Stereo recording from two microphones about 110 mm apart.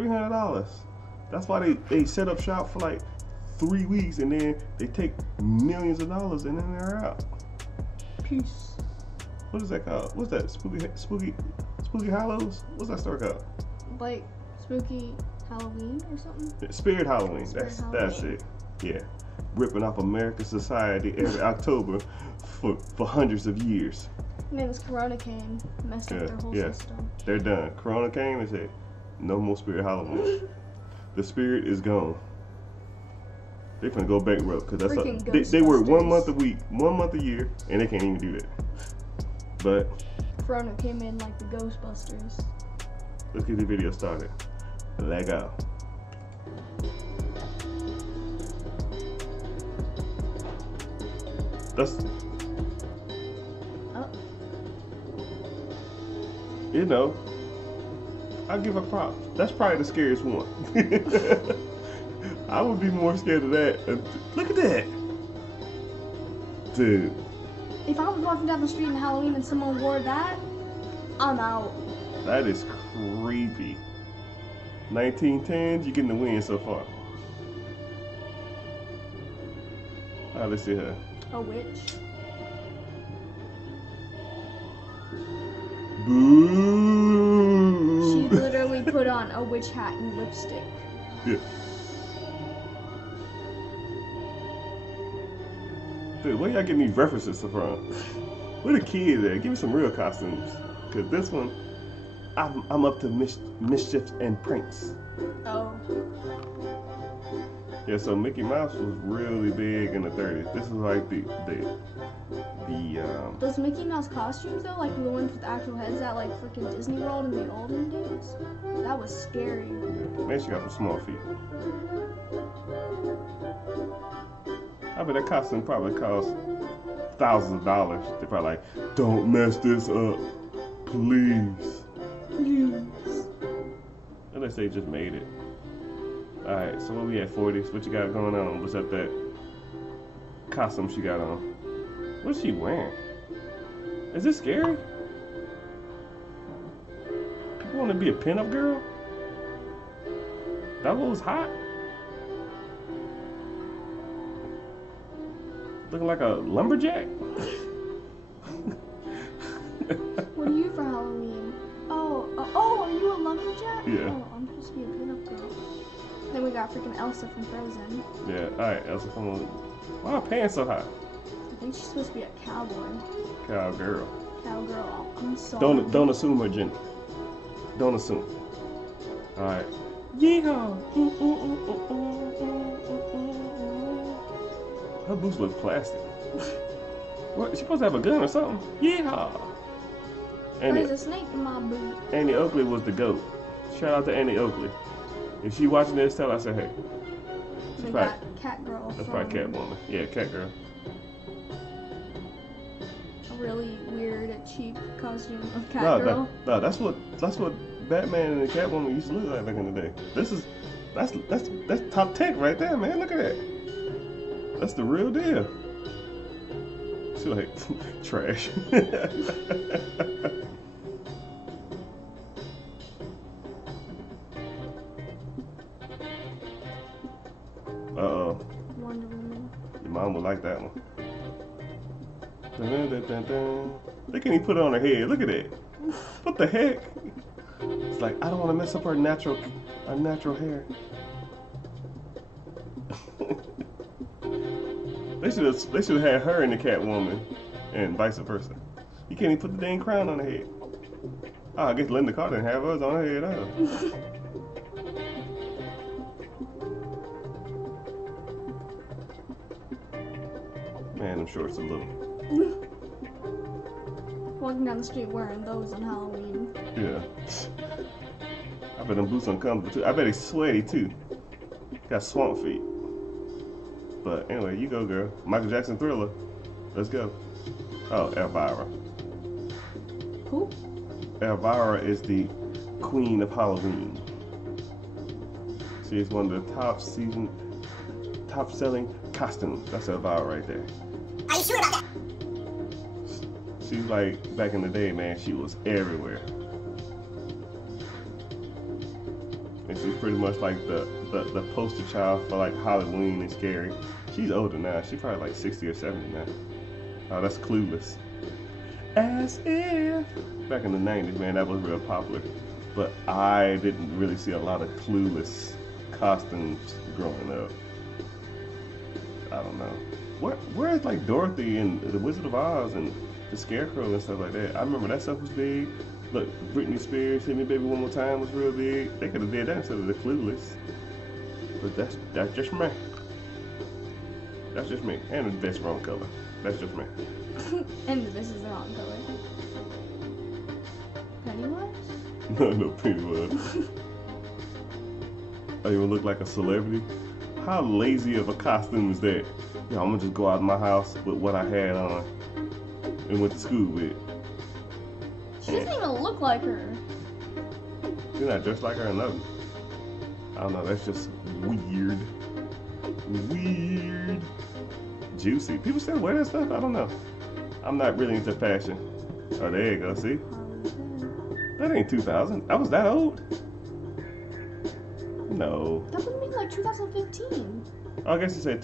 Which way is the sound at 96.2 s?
Centre (ahead or behind).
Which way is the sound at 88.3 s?
Centre (ahead or behind).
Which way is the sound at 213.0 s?
Centre (ahead or behind).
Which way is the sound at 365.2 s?
Centre (ahead or behind).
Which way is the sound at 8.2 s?
Centre (ahead or behind).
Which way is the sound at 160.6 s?
Centre (ahead or behind).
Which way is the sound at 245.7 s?
Centre (ahead or behind).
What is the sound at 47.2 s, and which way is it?
Music, centre (ahead or behind).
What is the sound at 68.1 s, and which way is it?
A woman's voice, 30° left (ahead or behind).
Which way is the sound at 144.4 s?
Centre (ahead or behind).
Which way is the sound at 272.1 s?
Centre (ahead or behind).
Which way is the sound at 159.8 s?
Centre (ahead or behind).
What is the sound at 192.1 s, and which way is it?
Speech, centre (ahead or behind).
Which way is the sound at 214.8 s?
Centre (ahead or behind).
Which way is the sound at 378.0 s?
Centre (ahead or behind).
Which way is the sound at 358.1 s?
Centre (ahead or behind).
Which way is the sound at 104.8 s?
30° left (ahead or behind).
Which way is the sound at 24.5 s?
20° left (ahead or behind).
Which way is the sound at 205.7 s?
Centre (ahead or behind).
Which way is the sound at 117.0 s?
Centre (ahead or behind).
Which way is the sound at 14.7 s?
15° left (ahead or behind).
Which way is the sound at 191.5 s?
30° right (ahead or behind).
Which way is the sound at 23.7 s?
Centre (ahead or behind).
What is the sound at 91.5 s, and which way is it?
Music, 30° left (ahead or behind).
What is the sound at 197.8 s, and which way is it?
Speech, centre (ahead or behind).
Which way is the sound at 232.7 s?
Centre (ahead or behind).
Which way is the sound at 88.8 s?
5° left (ahead or behind).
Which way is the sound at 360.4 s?
Centre (ahead or behind).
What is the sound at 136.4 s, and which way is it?
Speech, 5° right (ahead or behind).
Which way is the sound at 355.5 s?
Centre (ahead or behind).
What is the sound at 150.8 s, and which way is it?
Speech, centre (ahead or behind).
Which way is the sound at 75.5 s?
Centre (ahead or behind).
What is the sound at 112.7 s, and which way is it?
Speech, centre (ahead or behind).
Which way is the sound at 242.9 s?
Centre (ahead or behind).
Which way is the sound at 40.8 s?
Centre (ahead or behind).